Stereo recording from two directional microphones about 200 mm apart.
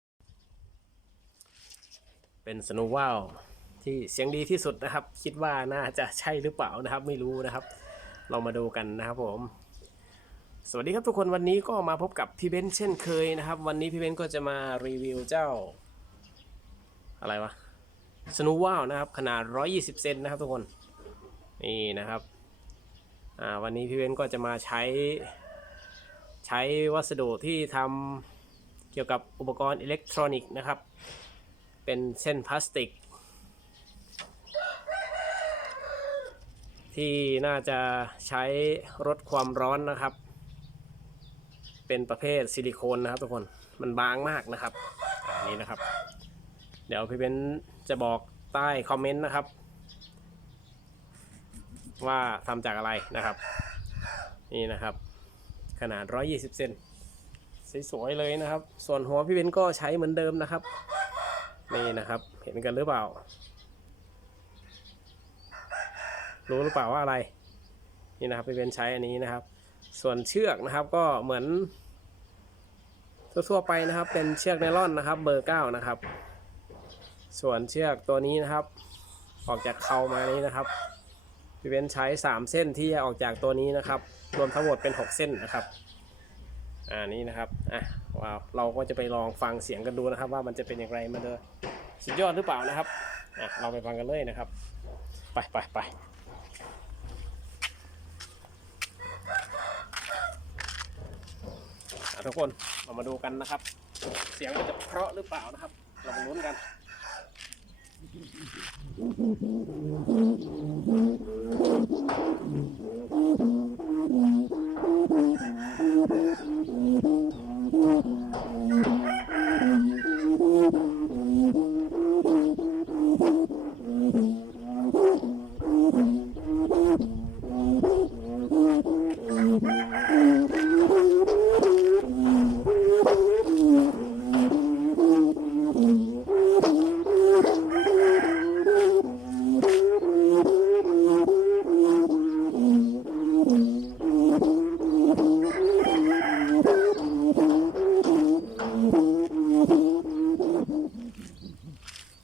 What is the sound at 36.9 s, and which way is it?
Speech, 10° right (ahead or behind).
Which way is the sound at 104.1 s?
5° right (ahead or behind).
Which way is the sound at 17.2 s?
10° right (ahead or behind).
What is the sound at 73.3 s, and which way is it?
Speech, 15° right (ahead or behind).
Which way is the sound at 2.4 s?
5° right (ahead or behind).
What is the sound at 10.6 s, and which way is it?
Speech, 10° right (ahead or behind).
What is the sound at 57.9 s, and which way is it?
Speech, 10° right (ahead or behind).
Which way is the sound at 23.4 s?
10° right (ahead or behind).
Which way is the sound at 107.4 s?
Centre (ahead or behind).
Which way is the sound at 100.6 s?
5° left (ahead or behind).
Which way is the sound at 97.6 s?
Centre (ahead or behind).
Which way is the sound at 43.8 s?
5° right (ahead or behind).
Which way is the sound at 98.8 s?
Centre (ahead or behind).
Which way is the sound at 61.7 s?
15° right (ahead or behind).